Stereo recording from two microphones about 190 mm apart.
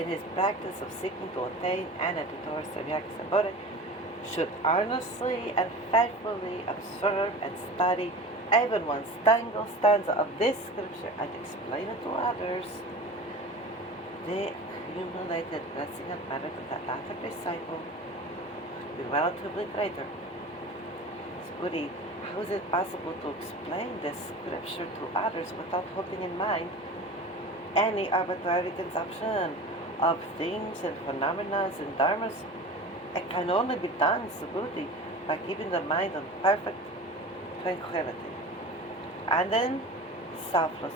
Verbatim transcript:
in his practice of seeking to attain and to Torah Sabbath should earnestly and faithfully observe and study even one single stanza of this scripture and explain it to others, the accumulated blessing and merit of that latter disciple would be relatively greater. Goody, how is it possible to explain this scripture to others without holding in mind any arbitrary conception of things and phenomena and dharmas? It can only be done, Subhuti, by keeping the mind in perfect tranquility and in selfless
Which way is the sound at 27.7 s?
25° left (ahead or behind).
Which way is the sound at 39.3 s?
25° left (ahead or behind).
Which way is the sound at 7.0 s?
30° left (ahead or behind).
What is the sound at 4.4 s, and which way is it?
Speech, 30° left (ahead or behind).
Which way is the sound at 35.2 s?
25° left (ahead or behind).